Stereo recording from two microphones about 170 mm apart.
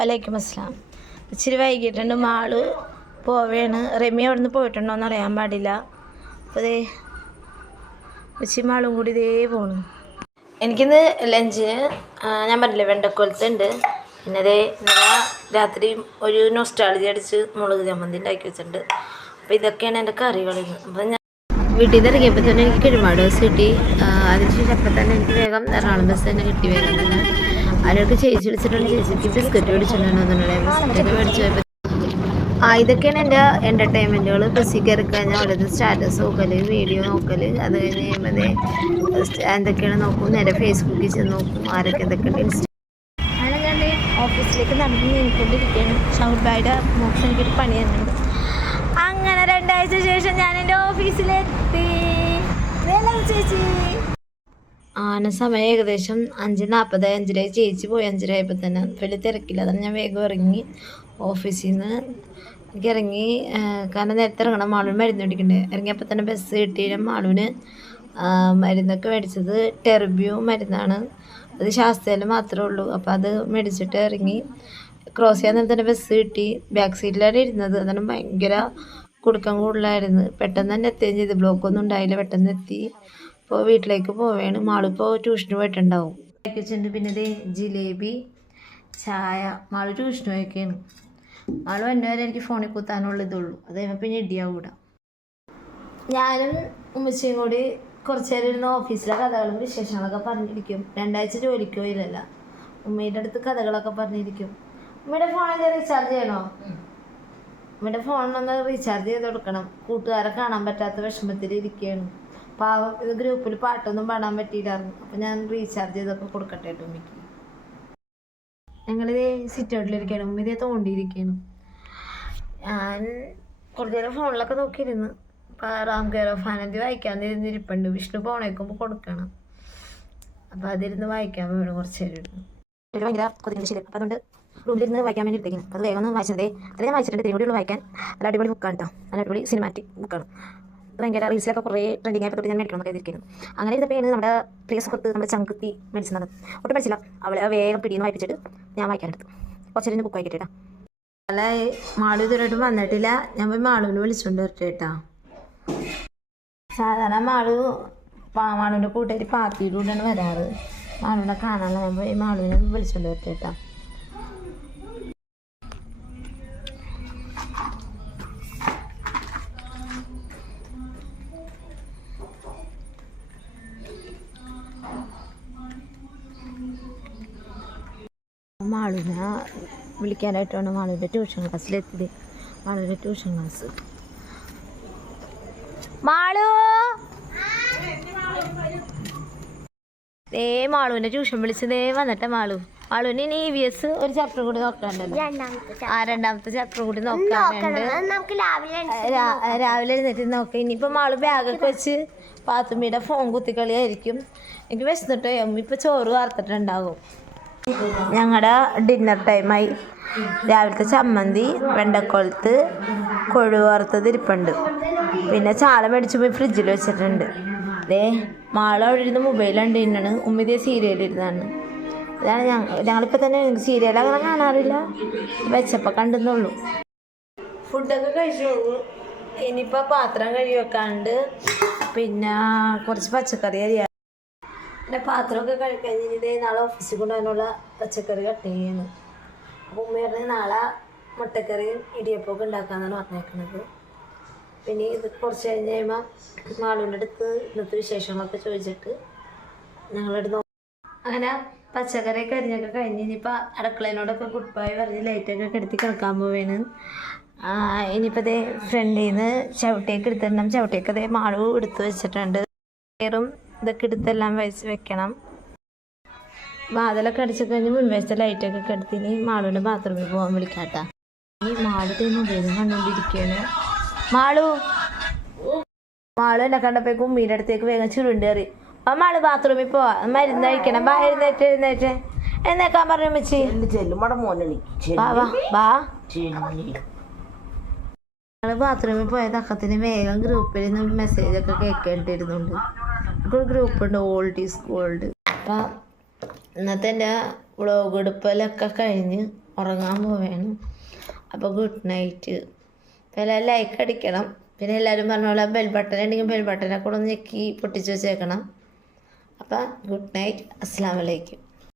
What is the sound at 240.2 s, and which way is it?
Speech, 10° left (ahead or behind).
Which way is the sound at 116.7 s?
5° right (ahead or behind).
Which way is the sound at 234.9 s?
5° left (ahead or behind).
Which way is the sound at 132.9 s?
5° right (ahead or behind).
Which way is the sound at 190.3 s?
5° left (ahead or behind).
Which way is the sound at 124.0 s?
5° left (ahead or behind).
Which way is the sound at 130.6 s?
10° left (ahead or behind).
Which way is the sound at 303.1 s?
10° left (ahead or behind).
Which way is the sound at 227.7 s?
10° left (ahead or behind).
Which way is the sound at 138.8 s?
5° left (ahead or behind).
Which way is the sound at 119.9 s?
Centre (ahead or behind).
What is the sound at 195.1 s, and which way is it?
A woman's voice, 10° left (ahead or behind).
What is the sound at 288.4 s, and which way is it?
Speech, 10° right (ahead or behind).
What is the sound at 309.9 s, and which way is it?
Speech, 60° right (ahead or behind).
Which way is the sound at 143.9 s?
Centre (ahead or behind).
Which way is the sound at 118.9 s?
Centre (ahead or behind).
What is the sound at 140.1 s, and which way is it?
A woman's voice, 10° left (ahead or behind).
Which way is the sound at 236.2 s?
15° left (ahead or behind).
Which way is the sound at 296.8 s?
15° left (ahead or behind).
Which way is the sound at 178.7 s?
10° left (ahead or behind).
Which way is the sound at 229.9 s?
5° left (ahead or behind).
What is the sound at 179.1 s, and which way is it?
Speech, 15° left (ahead or behind).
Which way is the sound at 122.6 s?
10° left (ahead or behind).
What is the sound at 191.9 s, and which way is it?
A woman's voice, 10° left (ahead or behind).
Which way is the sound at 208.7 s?
15° right (ahead or behind).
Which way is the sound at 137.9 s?
10° left (ahead or behind).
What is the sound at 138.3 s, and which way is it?
Speech, 10° right (ahead or behind).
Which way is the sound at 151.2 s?
20° right (ahead or behind).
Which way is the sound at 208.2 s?
Centre (ahead or behind).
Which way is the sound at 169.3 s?
60° right (ahead or behind).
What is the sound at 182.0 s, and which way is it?
Speech, 30° right (ahead or behind).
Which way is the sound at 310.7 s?
45° right (ahead or behind).